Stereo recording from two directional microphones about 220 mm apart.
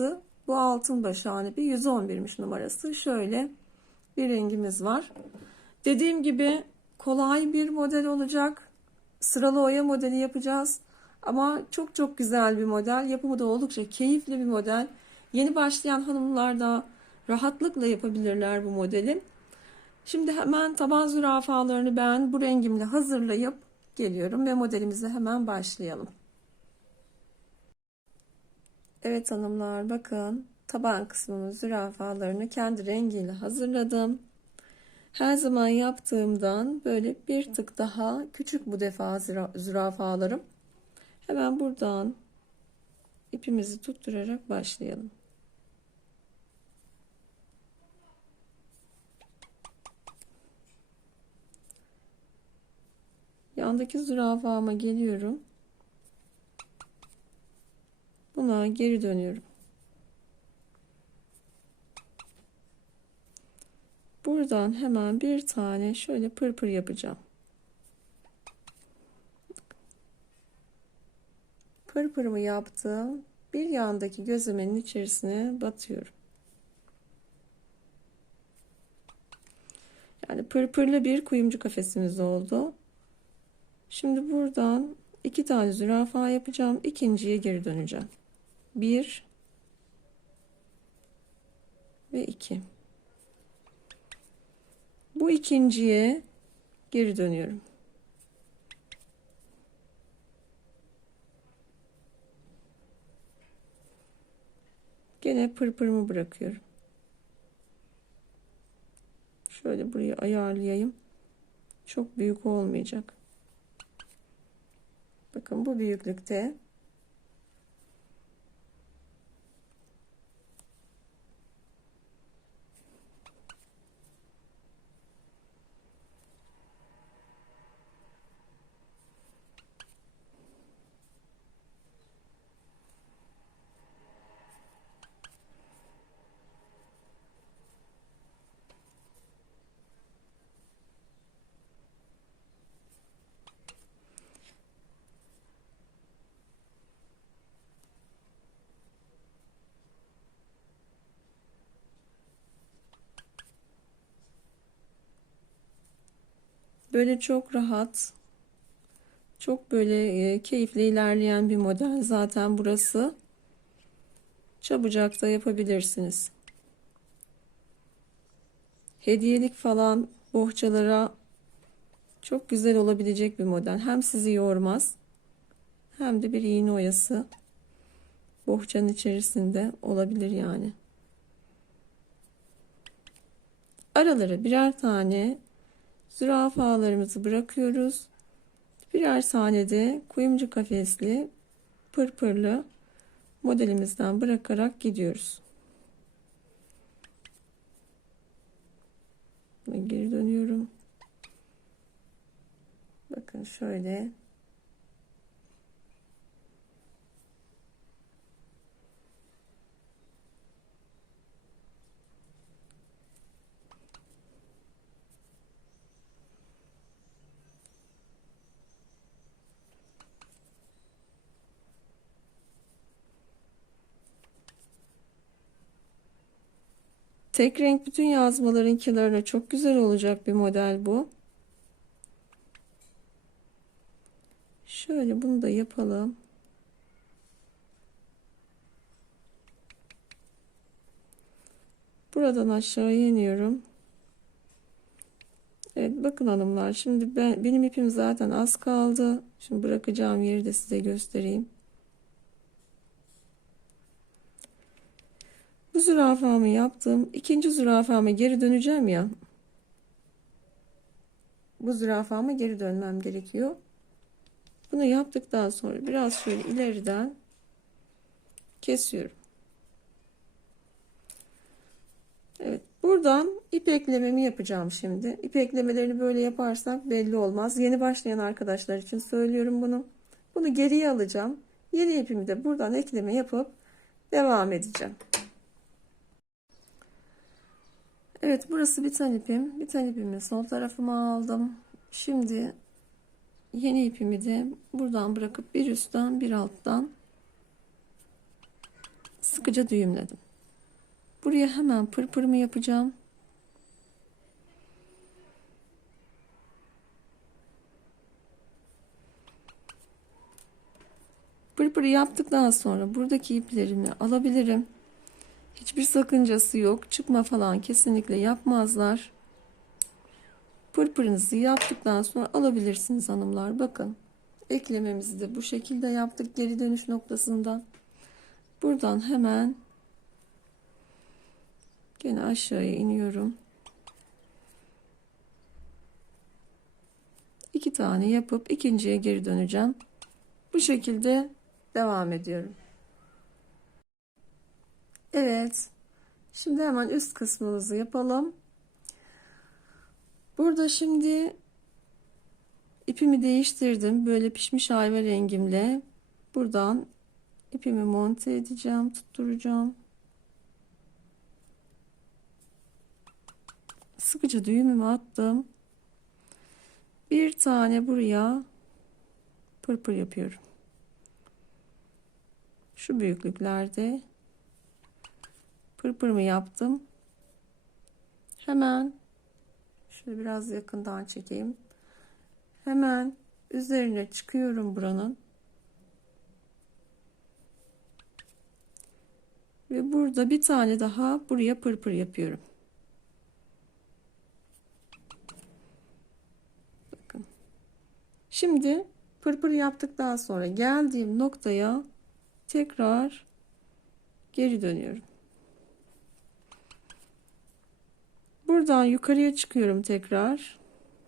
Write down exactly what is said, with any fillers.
Bu altın başağın ipi yüz on birmiş numarası. Şöyle bir rengimiz var. Dediğim gibi kolay bir model olacak. Sıralı oya modeli yapacağız. Ama çok çok güzel bir model. Yapımı da oldukça keyifli bir model. Yeni başlayan hanımlar da rahatlıkla yapabilirler bu modeli. Şimdi hemen taban zürafalarını ben bu rengimle hazırlayıp geliyorum ve modelimize hemen başlayalım. Evet hanımlar, bakın taban kısmının zürafalarını kendi rengiyle hazırladım. Her zaman yaptığımdan böyle bir tık daha küçük bu defa zürafalarım. Hemen buradan ipimizi tutturarak başlayalım. Yandaki zürafama geliyorum. Buna geri dönüyorum. Buradan hemen bir tane şöyle pırpır yapacağım. Pırpırımı yaptım. Bir yandaki gözlemenin içerisine batıyorum. Yani pırpırlı bir kuyumcu kafesimiz oldu. Şimdi buradan iki tane zürafa yapacağım. İkinciye geri döneceğim. Bir ve iki. Bu ikinciye geri dönüyorum. Gene pırpırımı bırakıyorum. Şöyle burayı ayarlayayım. Çok büyük olmayacak. Bakın bu büyüklükte. Böyle çok rahat, çok böyle e, keyifli ilerleyen bir model zaten burası. Çabucak da yapabilirsiniz. Hediyelik falan bohçalara çok güzel olabilecek bir model. Hem sizi yormaz, hem de bir iğne oyası bohçanın içerisinde olabilir yani. Aralara birer tane zürafalarımızı bırakıyoruz. Birer tane de kuyumcu kafesli pırpırlı modelimizden bırakarak gidiyoruz. Geri dönüyorum. Bakın şöyle. Tek renk bütün yazmaların kenarına çok güzel olacak bir model bu. Şöyle bunu da yapalım. Buradan aşağıya iniyorum. Evet bakın hanımlar, şimdi ben, benim ipim zaten az kaldı. Şimdi bırakacağım yeri de size göstereyim. Bu zürafamı yaptım. İkinci zürafama geri döneceğim ya. Bu zürafama geri dönmem gerekiyor. Bunu yaptıktan sonra biraz şöyle ileriden kesiyorum. Evet, buradan ip eklememi yapacağım şimdi. İp eklemelerini böyle yaparsak belli olmaz. Yeni başlayan arkadaşlar için söylüyorum bunu. Bunu geriye alacağım. Yeni ipimi de buradan ekleme yapıp devam edeceğim. Evet, burası biten ipim. Biten ipimi sol tarafıma aldım. Şimdi yeni ipimi de buradan bırakıp bir üstten bir alttan sıkıca düğümledim. Buraya hemen pırpırımı yapacağım. Pırpırı yaptıktan sonra buradaki iplerimi alabilirim. Hiçbir sakıncası yok. Çıkma falan kesinlikle yapmazlar. Pırpırınızı yaptıktan sonra alabilirsiniz hanımlar. Bakın, eklememizi de bu şekilde yaptık geri dönüş noktasından. Buradan hemen gene aşağıya iniyorum. İki tane yapıp ikinciye geri döneceğim. Bu şekilde devam ediyorum. Evet. Şimdi hemen üst kısmımızı yapalım. Burada şimdi ipimi değiştirdim. Böyle pişmiş ayva rengimle buradan ipimi monte edeceğim, tutturacağım. Sıkıca düğümümü attım. Bir tane buraya pırpır yapıyorum. Şu büyüklüklerde pırpırımı yaptım. Hemen şöyle biraz yakından çekeyim. Hemen üzerine çıkıyorum buranın. Ve burada bir tane daha buraya pırpır yapıyorum. Bakın. Şimdi pırpır yaptıktan sonra geldiğim noktaya tekrar geri dönüyorum. Buradan yukarıya çıkıyorum tekrar.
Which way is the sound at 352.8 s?
30° right (ahead or behind).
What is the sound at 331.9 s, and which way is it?
Speech, 30° right (ahead or behind).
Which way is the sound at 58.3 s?
30° right (ahead or behind).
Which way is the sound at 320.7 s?
35° right (ahead or behind).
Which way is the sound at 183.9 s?
25° right (ahead or behind).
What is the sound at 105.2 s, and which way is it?
Speech, 30° right (ahead or behind).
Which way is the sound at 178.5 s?
30° right (ahead or behind).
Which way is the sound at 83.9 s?
30° right (ahead or behind).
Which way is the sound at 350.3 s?
15° right (ahead or behind).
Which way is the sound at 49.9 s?
45° right (ahead or behind).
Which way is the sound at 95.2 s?
30° right (ahead or behind).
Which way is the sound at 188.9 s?
30° right (ahead or behind).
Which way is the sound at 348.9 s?
10° right (ahead or behind).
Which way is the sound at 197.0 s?
40° right (ahead or behind).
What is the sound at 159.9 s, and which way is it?
Speech, 30° right (ahead or behind).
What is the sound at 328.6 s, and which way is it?
Speech, 30° right (ahead or behind).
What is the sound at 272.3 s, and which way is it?
Speech, 25° right (ahead or behind).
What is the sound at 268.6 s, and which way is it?
Speech, 30° right (ahead or behind).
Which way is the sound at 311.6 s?
30° right (ahead or behind).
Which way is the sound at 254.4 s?
30° right (ahead or behind).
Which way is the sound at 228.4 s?
30° right (ahead or behind).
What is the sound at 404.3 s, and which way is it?
Speech, 30° right (ahead or behind).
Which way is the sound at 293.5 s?
30° right (ahead or behind).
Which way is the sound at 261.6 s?
15° right (ahead or behind).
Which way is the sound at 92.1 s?
25° right (ahead or behind).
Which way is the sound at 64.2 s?
30° right (ahead or behind).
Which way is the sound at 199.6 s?
30° right (ahead or behind).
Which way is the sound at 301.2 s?
30° right (ahead or behind).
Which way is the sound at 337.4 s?
30° right (ahead or behind).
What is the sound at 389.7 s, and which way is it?
Speech, 30° right (ahead or behind).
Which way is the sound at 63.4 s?
30° right (ahead or behind).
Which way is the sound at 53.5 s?
30° right (ahead or behind).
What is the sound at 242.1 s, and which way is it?
Speech, 30° right (ahead or behind).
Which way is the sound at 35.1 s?
25° right (ahead or behind).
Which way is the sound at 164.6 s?
30° right (ahead or behind).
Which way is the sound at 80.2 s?
25° right (ahead or behind).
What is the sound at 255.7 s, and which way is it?
A woman's voice, 30° right (ahead or behind).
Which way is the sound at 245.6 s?
30° right (ahead or behind).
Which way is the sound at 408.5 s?
30° right (ahead or behind).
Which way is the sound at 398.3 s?
30° right (ahead or behind).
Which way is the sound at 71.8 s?
15° right (ahead or behind).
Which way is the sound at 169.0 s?
30° right (ahead or behind).